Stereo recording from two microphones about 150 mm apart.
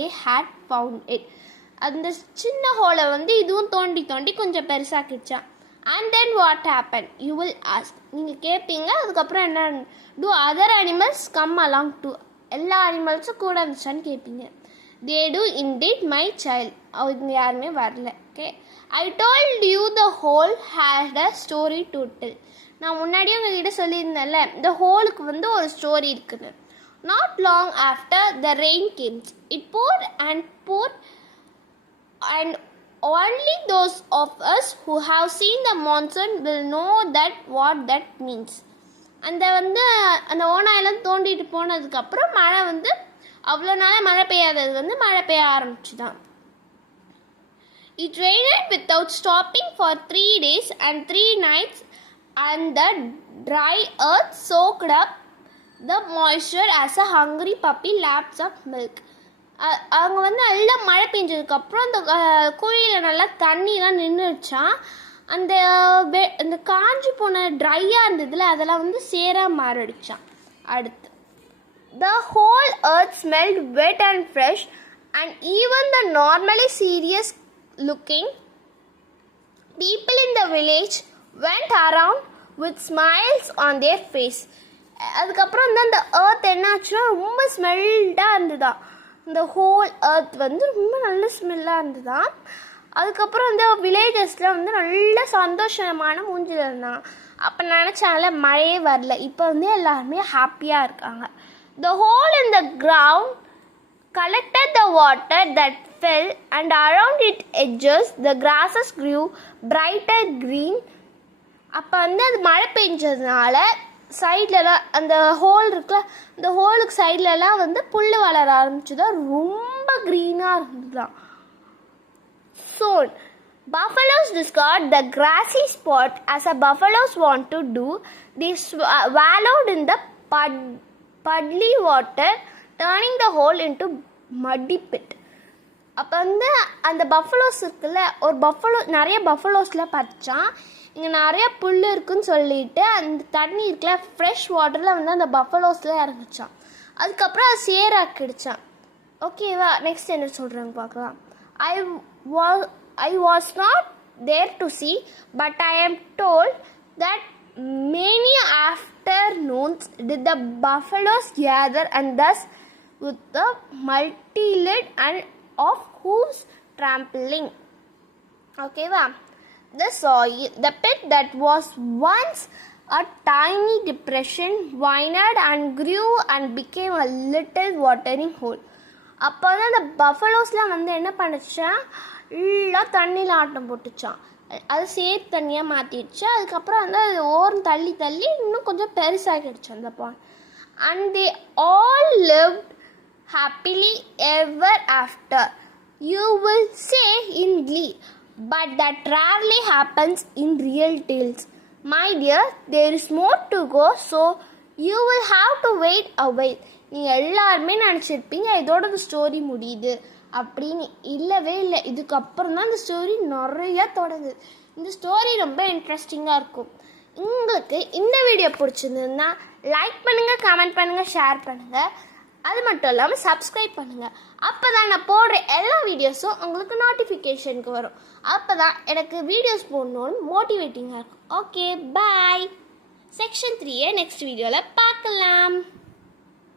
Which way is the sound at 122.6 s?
10° right (ahead or behind).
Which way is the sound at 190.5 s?
25° right (ahead or behind).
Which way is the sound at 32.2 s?
30° right (ahead or behind).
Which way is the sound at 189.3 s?
25° right (ahead or behind).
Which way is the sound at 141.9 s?
20° right (ahead or behind).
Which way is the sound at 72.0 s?
15° right (ahead or behind).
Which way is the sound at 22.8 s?
15° right (ahead or behind).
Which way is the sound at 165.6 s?
15° right (ahead or behind).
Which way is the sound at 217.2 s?
15° right (ahead or behind).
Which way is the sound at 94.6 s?
15° right (ahead or behind).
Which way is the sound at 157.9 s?
25° right (ahead or behind).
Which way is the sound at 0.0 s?
25° right (ahead or behind).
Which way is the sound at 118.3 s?
25° right (ahead or behind).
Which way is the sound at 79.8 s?
25° right (ahead or behind).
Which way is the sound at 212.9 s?
25° right (ahead or behind).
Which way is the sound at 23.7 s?
20° right (ahead or behind).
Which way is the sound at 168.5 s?
20° right (ahead or behind).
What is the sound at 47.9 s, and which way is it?
A child's voice, 30° right (ahead or behind).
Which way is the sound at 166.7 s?
20° right (ahead or behind).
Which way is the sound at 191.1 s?
20° right (ahead or behind).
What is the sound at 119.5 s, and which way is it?
A child's voice, 10° right (ahead or behind).